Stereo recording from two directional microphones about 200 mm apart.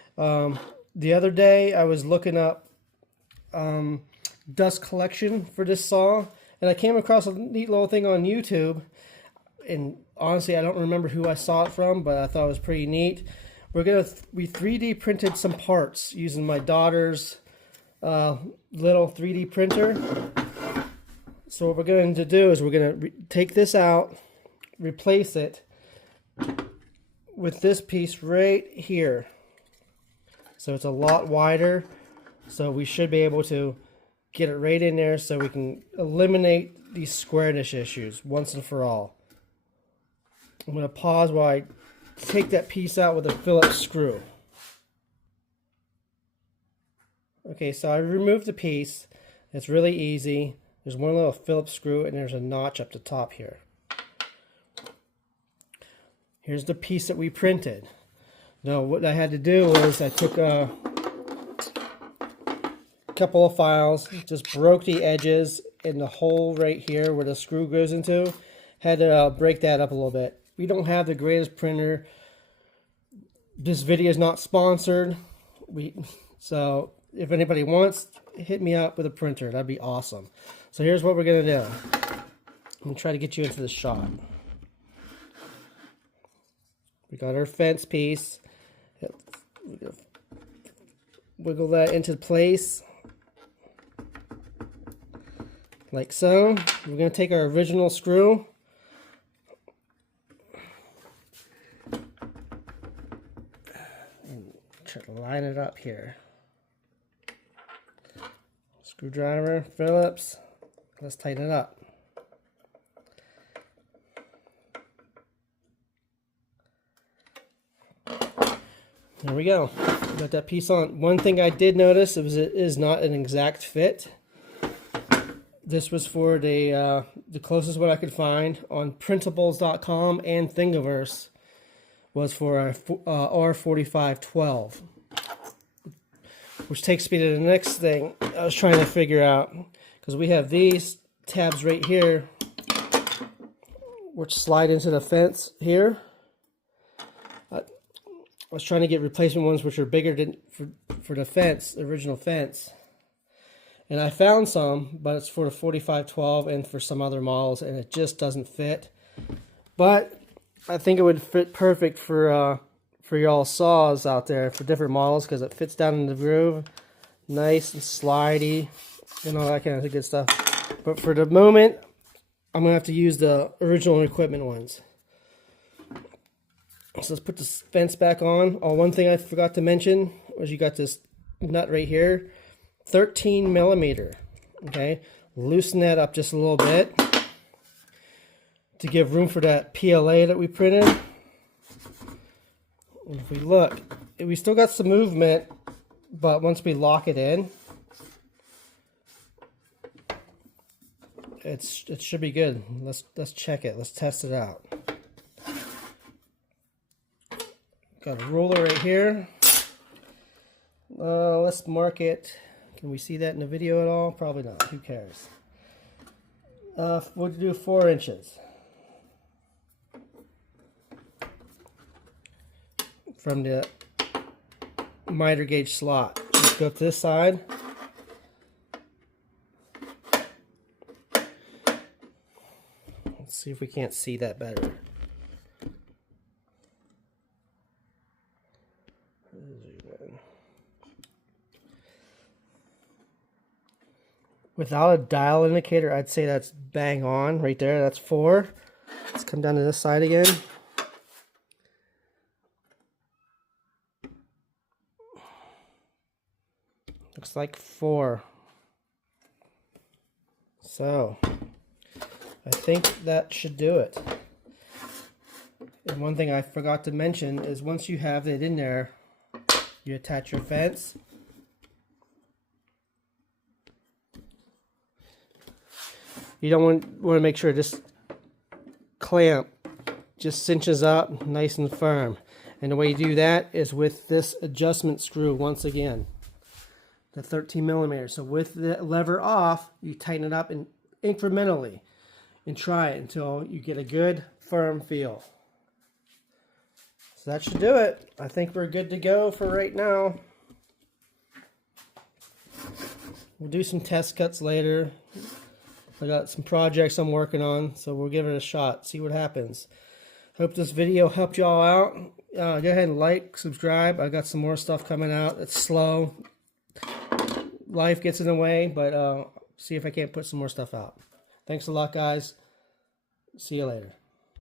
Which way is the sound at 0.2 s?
45° left (ahead or behind).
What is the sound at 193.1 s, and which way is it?
Speech, 35° left (ahead or behind).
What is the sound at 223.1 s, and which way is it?
Speech, 50° left (ahead or behind).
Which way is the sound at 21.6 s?
45° left (ahead or behind).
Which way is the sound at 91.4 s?
40° left (ahead or behind).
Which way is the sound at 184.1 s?
40° left (ahead or behind).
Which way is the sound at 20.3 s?
Centre (ahead or behind).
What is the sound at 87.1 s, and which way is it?
Speech, 40° left (ahead or behind).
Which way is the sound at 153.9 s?
35° left (ahead or behind).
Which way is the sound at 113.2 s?
40° left (ahead or behind).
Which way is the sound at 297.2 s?
15° left (ahead or behind).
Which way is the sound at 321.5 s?
25° left (ahead or behind).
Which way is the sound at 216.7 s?
35° left (ahead or behind).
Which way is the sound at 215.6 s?
40° left (ahead or behind).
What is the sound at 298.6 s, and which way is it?
Speech, 30° left (ahead or behind).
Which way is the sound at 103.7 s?
50° left (ahead or behind).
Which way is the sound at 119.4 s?
35° left (ahead or behind).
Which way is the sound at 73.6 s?
30° left (ahead or behind).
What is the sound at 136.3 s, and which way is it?
Speech, 40° left (ahead or behind).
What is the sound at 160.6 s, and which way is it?
Speech, centre (ahead or behind).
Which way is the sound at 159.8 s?
25° left (ahead or behind).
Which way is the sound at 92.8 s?
45° left (ahead or behind).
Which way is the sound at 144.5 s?
25° left (ahead or behind).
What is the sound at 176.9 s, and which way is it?
Speech, 40° left (ahead or behind).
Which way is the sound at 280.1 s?
Centre (ahead or behind).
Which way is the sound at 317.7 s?
40° left (ahead or behind).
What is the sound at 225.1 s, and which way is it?
Speech, 45° left (ahead or behind).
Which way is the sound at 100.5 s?
50° left (ahead or behind).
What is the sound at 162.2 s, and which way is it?
Speech, 10° left (ahead or behind).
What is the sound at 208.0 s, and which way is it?
Speech, 50° left (ahead or behind).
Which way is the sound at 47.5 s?
40° left (ahead or behind).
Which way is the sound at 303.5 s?
40° left (ahead or behind).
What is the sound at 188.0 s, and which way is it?
Speech, 40° left (ahead or behind).